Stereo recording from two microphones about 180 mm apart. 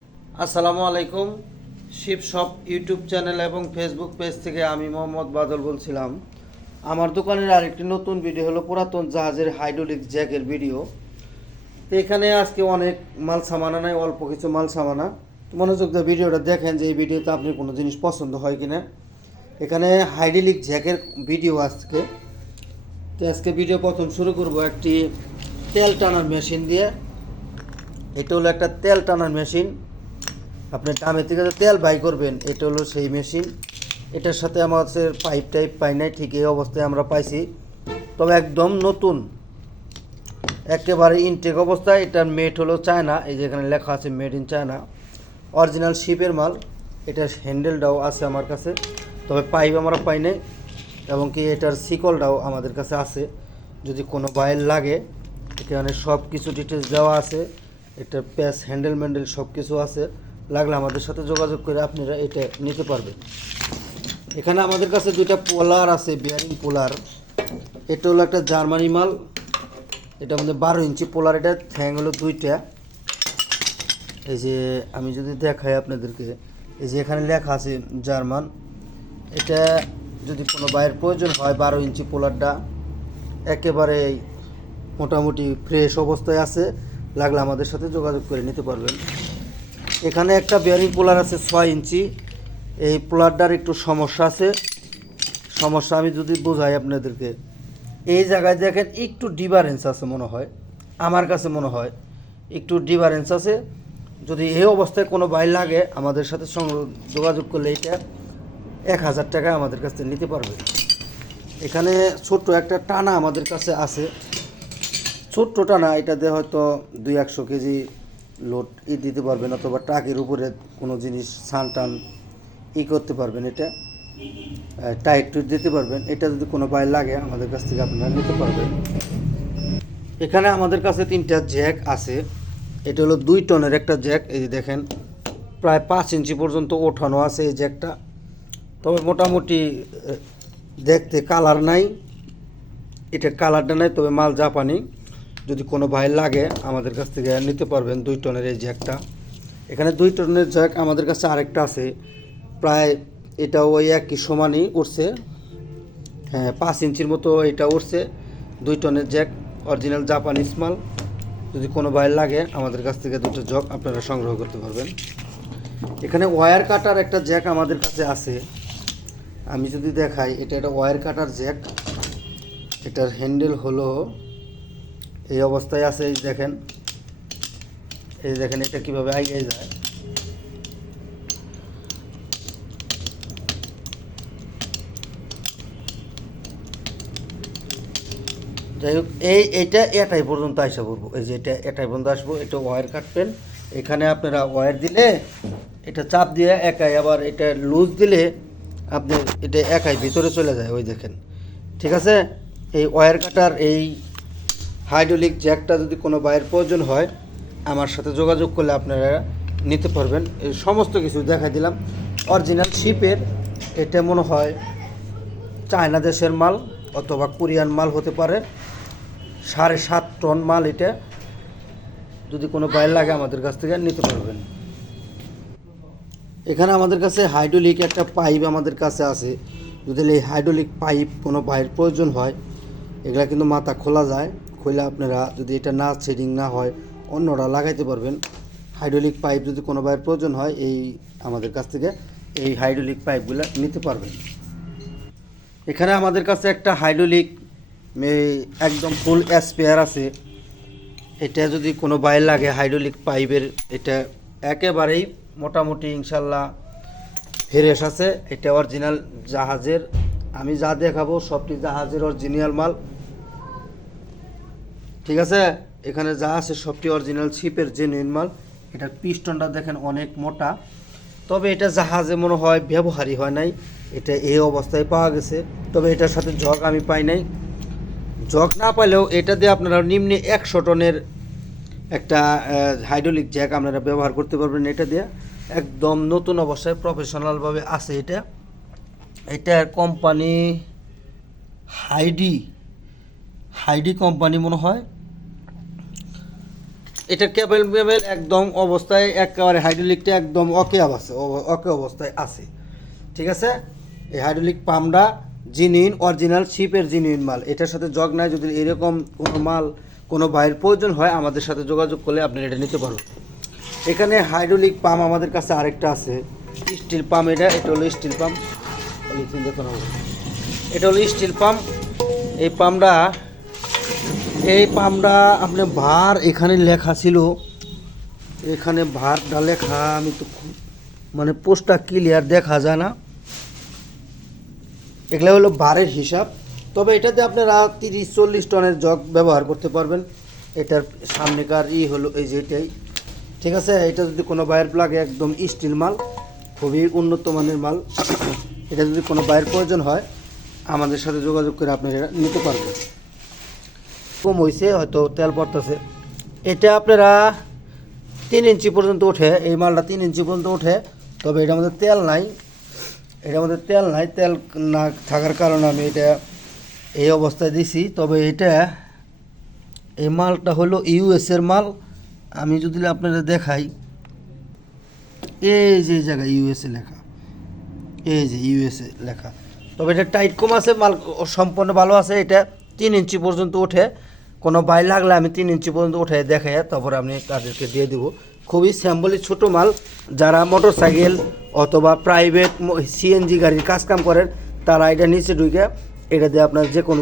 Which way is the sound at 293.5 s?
35° right (ahead or behind).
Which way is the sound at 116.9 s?
15° right (ahead or behind).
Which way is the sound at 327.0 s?
40° left (ahead or behind).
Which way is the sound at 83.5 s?
15° right (ahead or behind).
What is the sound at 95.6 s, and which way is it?
A man's voice, 10° right (ahead or behind).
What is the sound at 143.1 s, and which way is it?
Speech, 10° left (ahead or behind).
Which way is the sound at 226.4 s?
25° right (ahead or behind).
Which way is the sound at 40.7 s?
15° right (ahead or behind).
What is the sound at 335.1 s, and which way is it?
Speech, 5° right (ahead or behind).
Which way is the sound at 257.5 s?
20° left (ahead or behind).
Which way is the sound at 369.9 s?
10° right (ahead or behind).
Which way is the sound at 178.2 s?
10° right (ahead or behind).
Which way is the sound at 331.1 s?
15° left (ahead or behind).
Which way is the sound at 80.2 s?
20° right (ahead or behind).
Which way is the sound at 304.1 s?
20° left (ahead or behind).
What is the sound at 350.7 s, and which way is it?
Speech, 5° right (ahead or behind).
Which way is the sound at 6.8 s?
5° left (ahead or behind).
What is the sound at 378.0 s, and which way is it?
A man's voice, centre (ahead or behind).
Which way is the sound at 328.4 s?
20° left (ahead or behind).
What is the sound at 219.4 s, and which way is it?
A man's voice, 15° left (ahead or behind).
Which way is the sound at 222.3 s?
10° right (ahead or behind).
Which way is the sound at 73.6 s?
Centre (ahead or behind).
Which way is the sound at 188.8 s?
10° right (ahead or behind).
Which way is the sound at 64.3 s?
30° right (ahead or behind).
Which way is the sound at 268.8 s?
10° right (ahead or behind).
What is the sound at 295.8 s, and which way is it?
Biting, 35° right (ahead or behind).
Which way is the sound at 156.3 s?
20° left (ahead or behind).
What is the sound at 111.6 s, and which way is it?
Speech, 15° right (ahead or behind).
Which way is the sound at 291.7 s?
45° right (ahead or behind).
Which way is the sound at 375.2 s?
10° right (ahead or behind).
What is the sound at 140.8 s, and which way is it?
Speech, 20° left (ahead or behind).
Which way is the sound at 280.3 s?
Centre (ahead or behind).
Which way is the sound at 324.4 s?
10° left (ahead or behind).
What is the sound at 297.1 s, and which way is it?
Speech, 5° right (ahead or behind).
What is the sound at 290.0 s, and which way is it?
Speech, 30° right (ahead or behind).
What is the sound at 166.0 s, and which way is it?
Speech, 10° right (ahead or behind).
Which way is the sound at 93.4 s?
10° right (ahead or behind).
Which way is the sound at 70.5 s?
25° right (ahead or behind).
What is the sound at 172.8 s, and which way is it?
Speech, 20° right (ahead or behind).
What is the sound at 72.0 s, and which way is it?
Speech, 15° right (ahead or behind).